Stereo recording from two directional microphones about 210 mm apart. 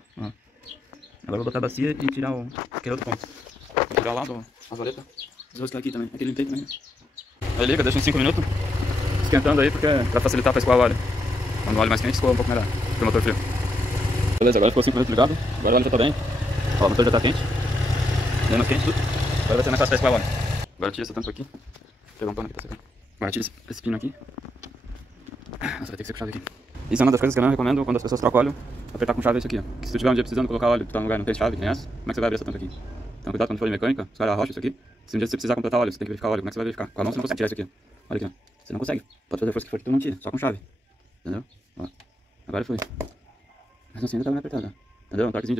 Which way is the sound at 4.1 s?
Centre (ahead or behind).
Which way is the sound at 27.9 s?
15° right (ahead or behind).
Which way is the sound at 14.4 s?
35° right (ahead or behind).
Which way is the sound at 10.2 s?
Centre (ahead or behind).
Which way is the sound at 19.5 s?
10° right (ahead or behind).